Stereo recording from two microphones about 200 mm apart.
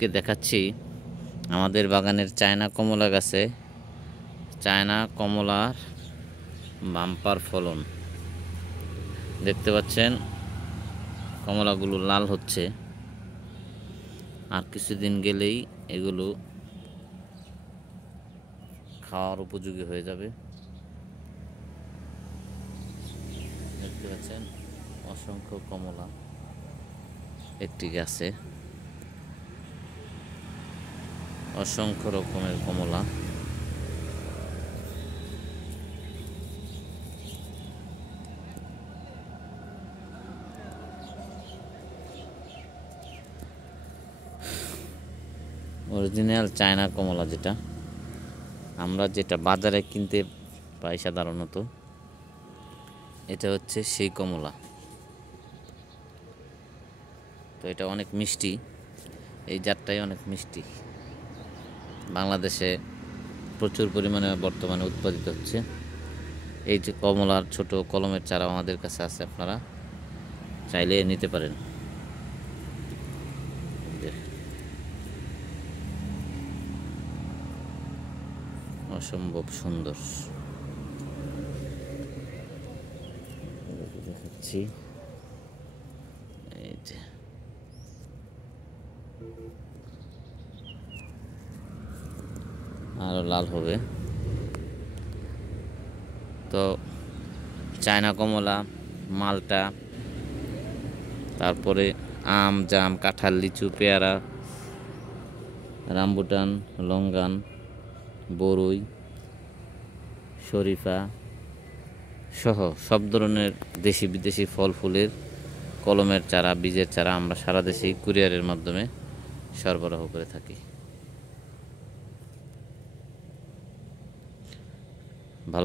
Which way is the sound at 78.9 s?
5° right (ahead or behind).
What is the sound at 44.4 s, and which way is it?
Gasp, 5° right (ahead or behind).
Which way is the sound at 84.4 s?
40° left (ahead or behind).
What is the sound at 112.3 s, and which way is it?
Speech, 15° left (ahead or behind).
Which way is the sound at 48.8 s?
15° left (ahead or behind).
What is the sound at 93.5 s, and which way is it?
Speech, 10° left (ahead or behind).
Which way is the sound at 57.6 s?
5° left (ahead or behind).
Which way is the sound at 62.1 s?
Centre (ahead or behind).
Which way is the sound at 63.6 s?
15° left (ahead or behind).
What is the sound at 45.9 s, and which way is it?
Speech, 20° left (ahead or behind).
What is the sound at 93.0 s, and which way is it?
Speech, 25° left (ahead or behind).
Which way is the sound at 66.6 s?
10° left (ahead or behind).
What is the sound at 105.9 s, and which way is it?
Speech, 30° right (ahead or behind).